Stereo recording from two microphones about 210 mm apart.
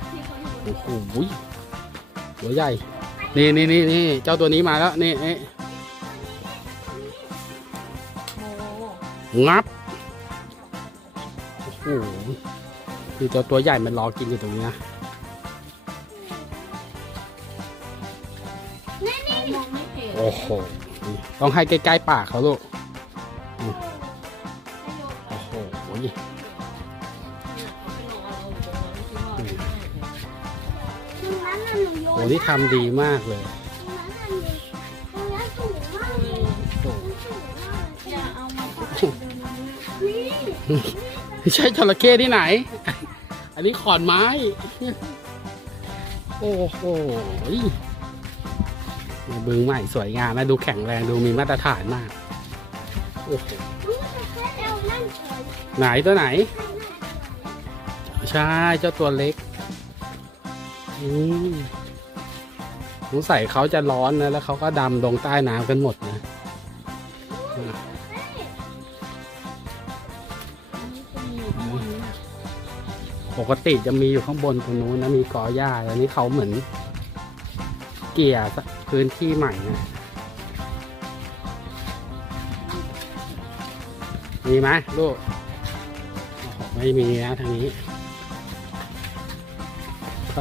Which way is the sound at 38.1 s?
Centre (ahead or behind).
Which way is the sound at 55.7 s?
10° right (ahead or behind).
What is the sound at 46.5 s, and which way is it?
Speech, centre (ahead or behind).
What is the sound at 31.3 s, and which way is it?
Cat, centre (ahead or behind).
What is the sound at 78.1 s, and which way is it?
Speech, 20° left (ahead or behind).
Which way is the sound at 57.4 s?
Centre (ahead or behind).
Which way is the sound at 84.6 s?
5° left (ahead or behind).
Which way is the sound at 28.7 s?
Centre (ahead or behind).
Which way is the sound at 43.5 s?
25° left (ahead or behind).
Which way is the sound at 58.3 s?
5° right (ahead or behind).